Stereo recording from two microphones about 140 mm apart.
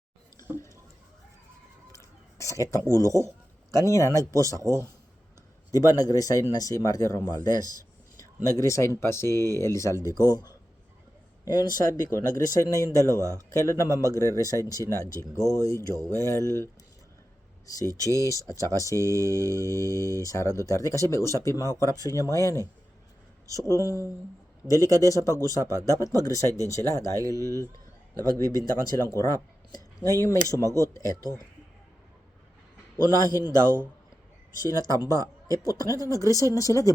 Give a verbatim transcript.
Sakit ng ulo ko. Kanina nag-post ako. 'Di ba nag-resign na si Martin Romualdez? Nag-resign pa si Elizalde ko. Ngayon sabi ko, nag-resign na yung dalawa. Kailan naman magre-resign si na Jinggoy, Joel, si Cheese, at saka si Sara Duterte? Kasi may usapin mga korupsyon yung mga yan eh. So kung delikadesa pag-usapan, dapat mag-resign din sila dahil napagbibintakan silang korap. Ngayon may sumagot, eto. Unahin daw si Natamba. Eh putang ina, nag-resign na sila, di ba?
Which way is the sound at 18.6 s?
20° left (ahead or behind).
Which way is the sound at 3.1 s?
20° right (ahead or behind).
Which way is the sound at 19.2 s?
20° right (ahead or behind).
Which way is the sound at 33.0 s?
30° left (ahead or behind).